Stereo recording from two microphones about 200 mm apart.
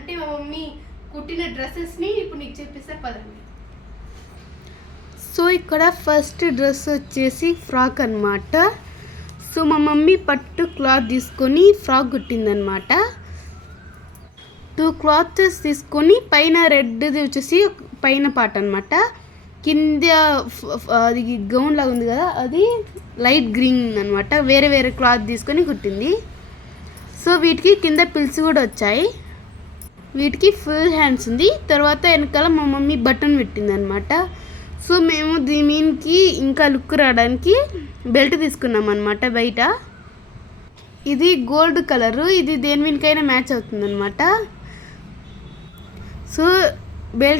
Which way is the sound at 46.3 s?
10° left (ahead or behind).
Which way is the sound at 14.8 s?
15° left (ahead or behind).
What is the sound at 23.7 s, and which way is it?
A woman's voice, 5° left (ahead or behind).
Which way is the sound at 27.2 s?
10° left (ahead or behind).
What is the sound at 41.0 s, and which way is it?
A woman's voice, 15° left (ahead or behind).